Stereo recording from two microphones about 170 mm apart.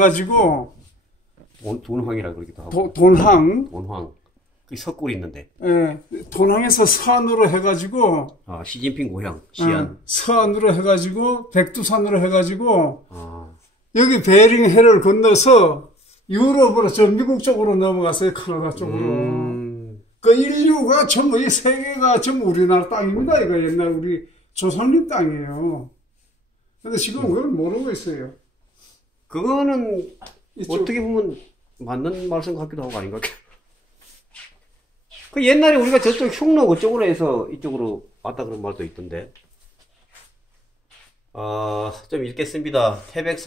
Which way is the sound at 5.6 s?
55° left (ahead or behind).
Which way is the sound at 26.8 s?
40° left (ahead or behind).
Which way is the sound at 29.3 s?
Centre (ahead or behind).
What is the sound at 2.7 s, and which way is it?
Speech, 60° left (ahead or behind).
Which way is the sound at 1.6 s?
Centre (ahead or behind).